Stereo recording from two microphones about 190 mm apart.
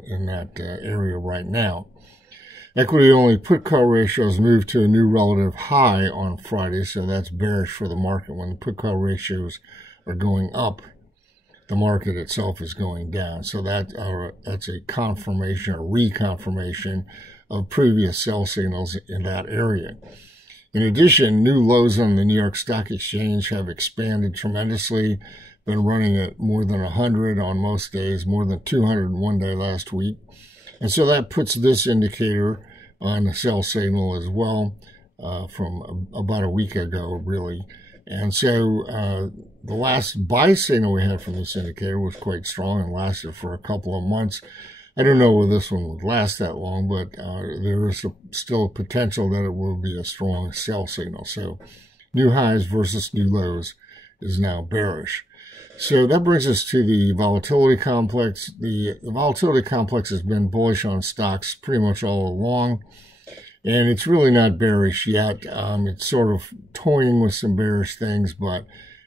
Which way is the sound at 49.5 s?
25° right (ahead or behind).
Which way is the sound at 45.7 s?
25° right (ahead or behind).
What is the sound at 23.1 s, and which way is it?
Speech, 15° right (ahead or behind).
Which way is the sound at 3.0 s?
15° right (ahead or behind).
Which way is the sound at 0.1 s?
15° right (ahead or behind).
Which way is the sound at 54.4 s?
15° right (ahead or behind).